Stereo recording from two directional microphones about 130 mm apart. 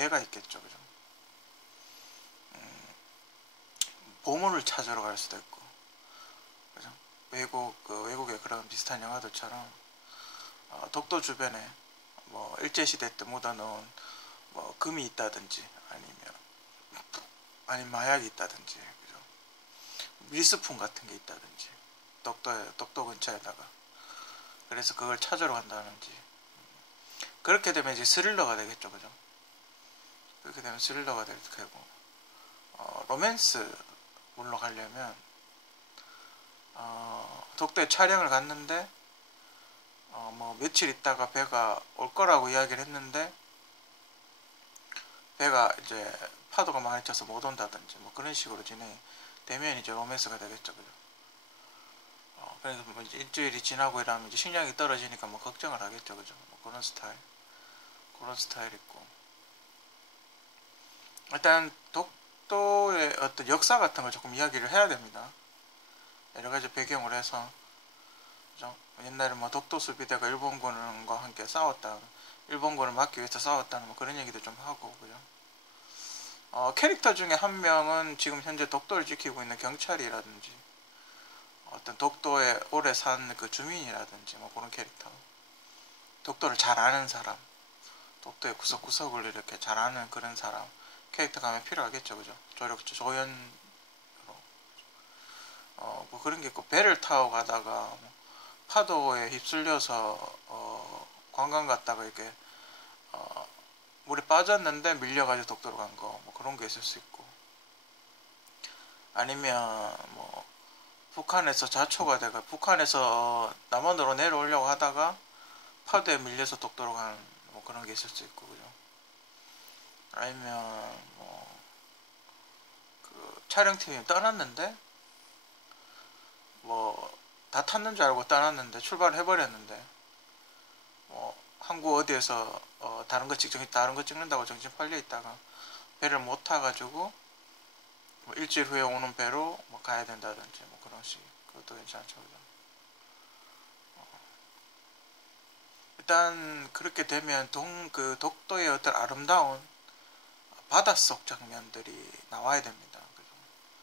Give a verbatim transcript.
배가 있겠죠, 그죠? 음, 보물을 찾으러 갈 수도 있고, 그죠? 외국 그 외국의 그런 비슷한 영화들처럼 어, 독도 주변에 뭐 일제시대 때 묻어놓은 뭐 금이 있다든지 아니면 아니 마약이 있다든지, 그죠? 밀수품 같은 게 있다든지 독도에 독도 근처에다가 그래서 그걸 찾으러 간다든지, 그렇게 되면 이제 스릴러가 되겠죠, 그죠? 그렇게 되면 스릴러가 될 테고, 어, 로맨스물로 가려면 어, 독도에 촬영을 갔는데 어, 뭐 며칠 있다가 배가 올 거라고 이야기를 했는데 배가 이제 파도가 많이 쳐서 못 온다든지 뭐 그런 식으로 진행되면 이제 로맨스가 되겠죠, 그죠? 어, 그러니까 뭐 이제 일주일이 지나고 이러면 이제 식량이 떨어지니까 뭐 걱정을 하겠죠, 그죠? 뭐 그런 스타일, 그런 스타일 있고, 일단 독도의 어떤 역사 같은 걸 조금 이야기를 해야 됩니다. 여러 가지 배경을 해서, 그죠? 옛날에 뭐 독도 수비대가 일본군과 함께 싸웠다, 일본군을 막기 위해서 싸웠다는 뭐 그런 얘기도 좀 하고, 그죠? 어, 캐릭터 중에 한 명은 지금 현재 독도를 지키고 있는 경찰이라든지 어떤 독도에 오래 산 그 주민이라든지 뭐 그런 캐릭터, 독도를 잘 아는 사람, 독도의 구석구석을 이렇게 잘 아는 그런 사람 캐릭터가 하면 필요하겠죠, 그죠? 조력 조연으로 어, 뭐 그런 게 있고, 배를 타고 가다가 뭐 파도에 휩쓸려서 어, 관광 갔다가 이렇게 어, 물에 빠졌는데 밀려가지고 독도로 간 거, 뭐 그런 게 있을 수 있고, 아니면 뭐 북한에서 자초가 돼가 북한에서 남한으로 내려오려고 하다가 파도에 밀려서 독도로 간 뭐 그런 게 있을 수 있고, 그죠? 아니면 뭐 그 촬영팀이 떠났는데 뭐 다 탔는 줄 알고 떠났는데 출발을 해버렸는데 뭐 한국 어디에서 어 다른 거 찍 다른 거 찍는다고 정신 팔려 있다가 배를 못 타가지고 뭐 일주일 후에 오는 배로 뭐 가야 된다든지 뭐 그런 식, 그것도 괜찮죠, 그죠? 어. 일단 그렇게 되면 동 그 독도의 어떤 아름다운 바닷속 장면들이 나와야 됩니다, 그죠?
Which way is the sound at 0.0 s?
35° left (ahead or behind).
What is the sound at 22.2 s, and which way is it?
Speech, 40° left (ahead or behind).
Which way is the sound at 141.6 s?
40° left (ahead or behind).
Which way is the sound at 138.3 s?
40° left (ahead or behind).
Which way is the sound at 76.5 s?
40° left (ahead or behind).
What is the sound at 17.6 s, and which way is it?
Speech, 40° left (ahead or behind).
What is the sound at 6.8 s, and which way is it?
Speech, 35° left (ahead or behind).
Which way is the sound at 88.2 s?
40° left (ahead or behind).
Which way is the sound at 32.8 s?
35° left (ahead or behind).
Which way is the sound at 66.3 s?
40° left (ahead or behind).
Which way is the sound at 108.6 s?
40° left (ahead or behind).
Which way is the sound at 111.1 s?
40° left (ahead or behind).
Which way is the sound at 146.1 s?
40° left (ahead or behind).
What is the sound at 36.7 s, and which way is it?
Speech, 35° left (ahead or behind).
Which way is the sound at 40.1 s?
30° left (ahead or behind).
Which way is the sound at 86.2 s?
40° left (ahead or behind).